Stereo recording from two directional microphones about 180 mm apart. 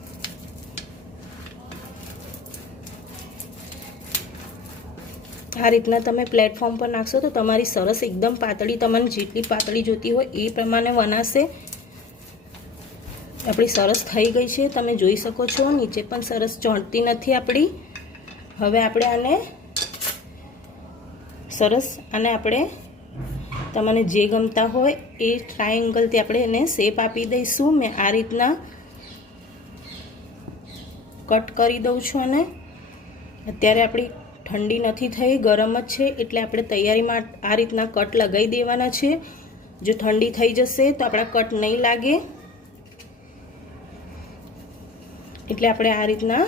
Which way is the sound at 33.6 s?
45° left (ahead or behind).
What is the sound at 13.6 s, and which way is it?
A woman's voice, 50° left (ahead or behind).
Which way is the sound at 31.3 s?
45° left (ahead or behind).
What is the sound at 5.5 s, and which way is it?
A woman's voice, 50° left (ahead or behind).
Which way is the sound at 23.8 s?
40° left (ahead or behind).